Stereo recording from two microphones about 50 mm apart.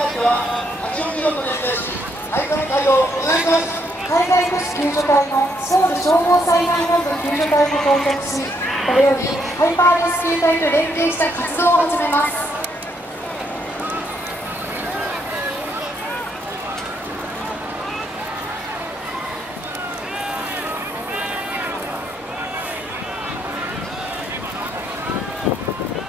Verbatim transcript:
海外都市救助隊のソウル消防災害本部救助隊も到着し、これよりハイパーレスキュー隊と連携した活動を始めます。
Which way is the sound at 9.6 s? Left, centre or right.
Left.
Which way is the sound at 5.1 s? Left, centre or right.
Left.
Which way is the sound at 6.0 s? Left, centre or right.
Left.